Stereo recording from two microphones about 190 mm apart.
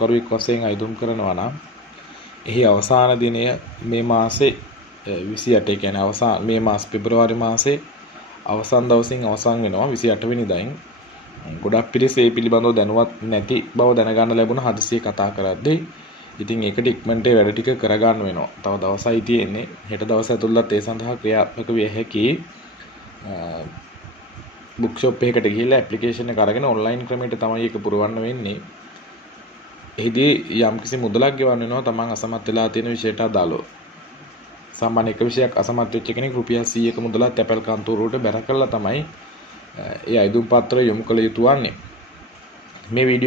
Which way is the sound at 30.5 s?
25° left (ahead or behind).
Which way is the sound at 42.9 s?
30° left (ahead or behind).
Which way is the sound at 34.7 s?
30° left (ahead or behind).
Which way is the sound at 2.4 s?
30° left (ahead or behind).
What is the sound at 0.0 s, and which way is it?
Speech, 25° left (ahead or behind).